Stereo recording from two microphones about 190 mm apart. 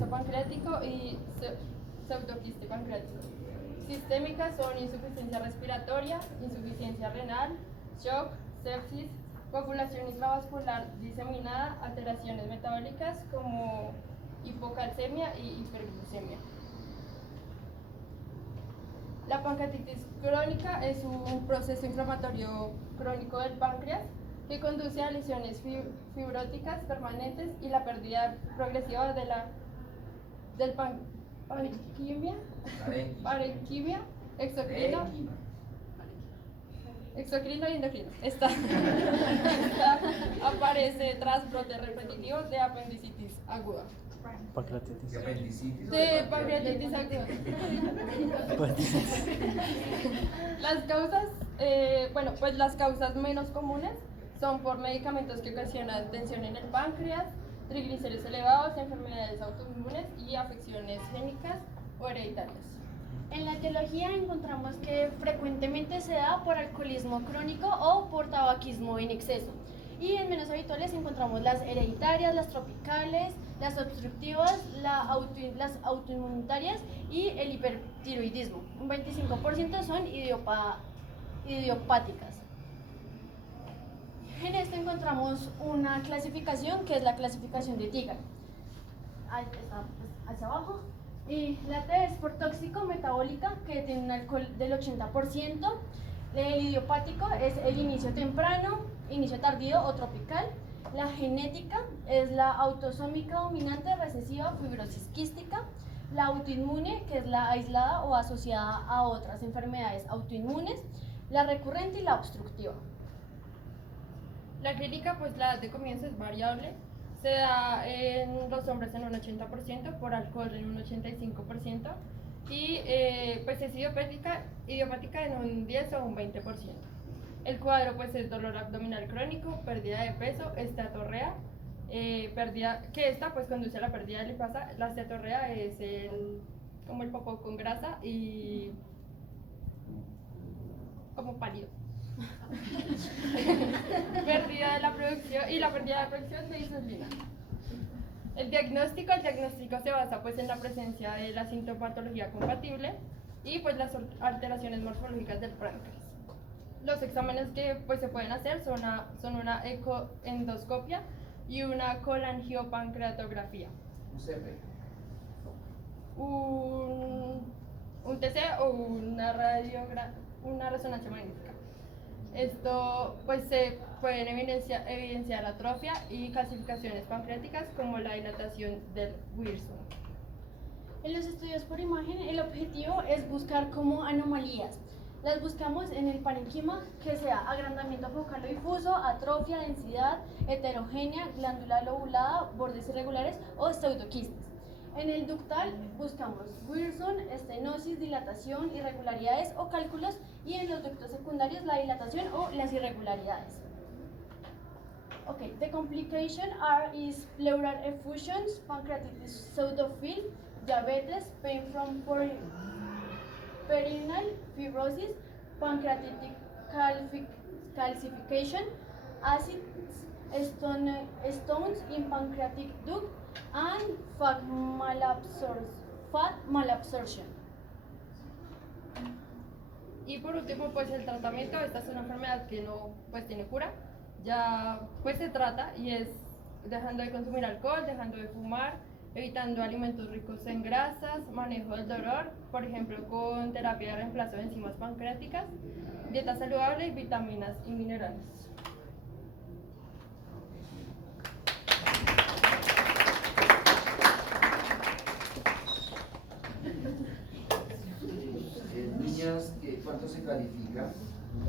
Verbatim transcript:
Pancreático y pseudoquiste pancreático. Sistémicas son insuficiencia respiratoria, insuficiencia renal, shock, sepsis, coagulación intravascular diseminada, alteraciones metabólicas como hipocalcemia y hiperglucemia. La pancreatitis crónica es un proceso inflamatorio crónico del páncreas que conduce a lesiones fibróticas permanentes y la pérdida progresiva de la del pan, parenquimia, parenquimia, exocrino, exocrino y endocrino. Esta, esta aparece tras brotes repetitivos de apendicitis aguda. Pancreatitis. De pancreatitis aguda. Las causas, eh, bueno, pues las causas menos comunes son por medicamentos que ocasionan tensión en el páncreas, triglicéridos elevados, enfermedades autoinmunes y afecciones génicas o hereditarias. En la etiología encontramos que frecuentemente se da por alcoholismo crónico o por tabaquismo en exceso. Y en menos habituales encontramos las hereditarias, las tropicales, las obstructivas, la auto, las autoinmunitarias y el hipertiroidismo. Un veinticinco por ciento son idiopa, idiopáticas. En esto encontramos una clasificación que es la clasificación de Tigar. Ahí está, pues, hacia abajo. Y la T es por tóxico metabólica, que tiene un alcohol del ochenta por ciento. El idiopático es el inicio temprano, inicio tardío o tropical. La genética es la autosómica dominante recesiva fibrosis quística. La autoinmune, que es la aislada o asociada a otras enfermedades autoinmunes. La recurrente y la obstructiva. La clínica, pues la edad de comienzo es variable, se da en los hombres en un ochenta por ciento, por alcohol en un ochenta y cinco por ciento y eh, pues es idiopática, idiopática en un diez o un veinte por ciento. El cuadro pues es dolor abdominal crónico, pérdida de peso, esteatorrea, eh, pérdida, que esta pues conduce a la pérdida de lipasa. La esteatorrea es el, como el popó con grasa y como pálido. pérdida de la producción y la pérdida de la producción de insulina. El diagnóstico, el diagnóstico se basa pues en la presencia de la sintomatología compatible y pues las alteraciones morfológicas del páncreas. Los exámenes que pues se pueden hacer son una, son una ecoendoscopia y una colangiopancreatografía. ¿Un C P? Un, un T C o una radiogra, una resonancia magnética. Esto pues se pueden evidenciar, evidenciar atrofia y calcificaciones pancreáticas como la dilatación del Wirsung. En los estudios por imagen el objetivo es buscar como anomalías. Las buscamos en el parenquima, que sea agrandamiento focal o difuso, atrofia, densidad, heterogénea, glándula lobulada, bordes irregulares o pseudoquistes. En el ductal buscamos Wirsung, estenosis, dilatación, irregularidades o cálculos, y en los ductos secundarios la dilatación o las irregularidades. Okay, the complication are is pleural effusions, pancreatitis pseudophil, diabetes, pain from perineal fibrosis, pancreatic calcification, acid stone, stones in pancreatic duct, and fat malabsorption. Fat malabsorption. Y por último, pues el tratamiento. Esta es una enfermedad que no pues tiene cura, ya pues se trata y es dejando de consumir alcohol, dejando de fumar, evitando alimentos ricos en grasas, manejo del dolor, por ejemplo con terapia de reemplazo de enzimas pancreáticas, dieta saludable y vitaminas y minerales. Niñas, ¿cuánto se califica?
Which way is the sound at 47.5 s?
10° left (ahead or behind).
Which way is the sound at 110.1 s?
35° right (ahead or behind).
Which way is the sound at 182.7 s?
35° right (ahead or behind).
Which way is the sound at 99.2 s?
30° right (ahead or behind).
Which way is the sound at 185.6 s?
35° right (ahead or behind).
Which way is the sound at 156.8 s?
50° right (ahead or behind).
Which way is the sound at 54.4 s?
20° right (ahead or behind).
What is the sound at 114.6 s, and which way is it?
A woman's voice, 50° right (ahead or behind).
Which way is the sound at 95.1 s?
35° right (ahead or behind).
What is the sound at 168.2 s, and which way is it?
A woman's voice, 50° right (ahead or behind).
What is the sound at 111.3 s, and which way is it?
A woman's voice, 25° right (ahead or behind).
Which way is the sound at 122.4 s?
50° right (ahead or behind).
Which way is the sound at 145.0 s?
45° right (ahead or behind).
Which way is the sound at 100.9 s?
25° right (ahead or behind).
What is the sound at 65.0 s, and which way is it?
A woman's voice, 40° right (ahead or behind).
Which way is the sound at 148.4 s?
50° right (ahead or behind).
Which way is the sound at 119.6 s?
50° right (ahead or behind).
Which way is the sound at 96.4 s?
25° right (ahead or behind).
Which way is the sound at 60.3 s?
35° right (ahead or behind).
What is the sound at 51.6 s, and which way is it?
A woman's voice, 25° right (ahead or behind).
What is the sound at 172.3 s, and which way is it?
A woman's voice, 50° right (ahead or behind).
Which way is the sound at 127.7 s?
50° right (ahead or behind).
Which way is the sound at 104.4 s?
30° right (ahead or behind).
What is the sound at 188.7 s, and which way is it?
A woman's voice, 20° right (ahead or behind).